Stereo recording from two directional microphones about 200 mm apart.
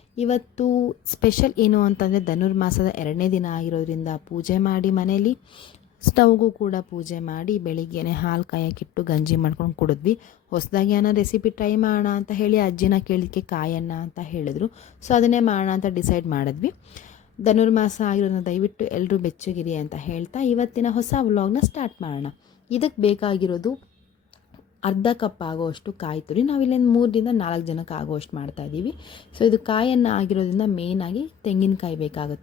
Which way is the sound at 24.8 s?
30° left (ahead or behind).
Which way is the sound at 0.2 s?
35° left (ahead or behind).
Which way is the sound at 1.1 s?
45° left (ahead or behind).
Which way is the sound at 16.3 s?
45° left (ahead or behind).